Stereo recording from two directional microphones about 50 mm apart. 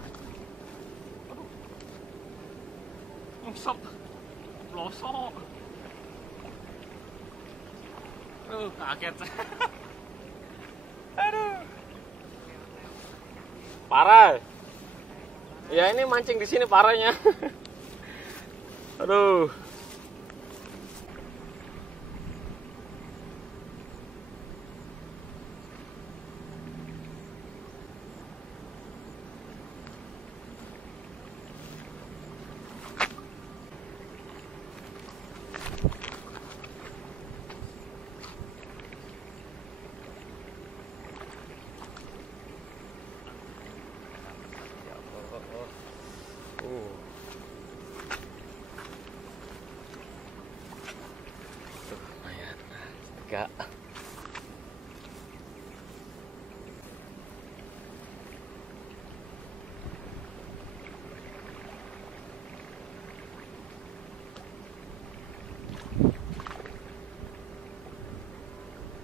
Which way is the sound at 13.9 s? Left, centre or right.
Centre.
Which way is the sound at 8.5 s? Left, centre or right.
Left.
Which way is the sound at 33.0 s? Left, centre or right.
Centre.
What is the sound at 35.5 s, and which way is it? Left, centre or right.
Walk, left.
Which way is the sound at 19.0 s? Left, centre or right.
Centre.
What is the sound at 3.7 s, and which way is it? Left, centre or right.
Speech, left.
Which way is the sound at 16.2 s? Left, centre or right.
Right.